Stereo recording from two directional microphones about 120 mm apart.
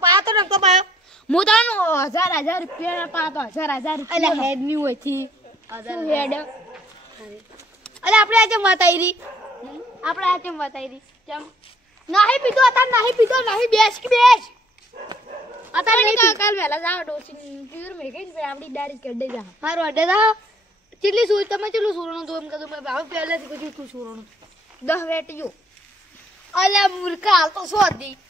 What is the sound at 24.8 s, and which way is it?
A woman's voice, 20° left (ahead or behind).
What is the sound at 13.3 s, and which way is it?
A child's voice, centre (ahead or behind).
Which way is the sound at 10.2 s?
10° left (ahead or behind).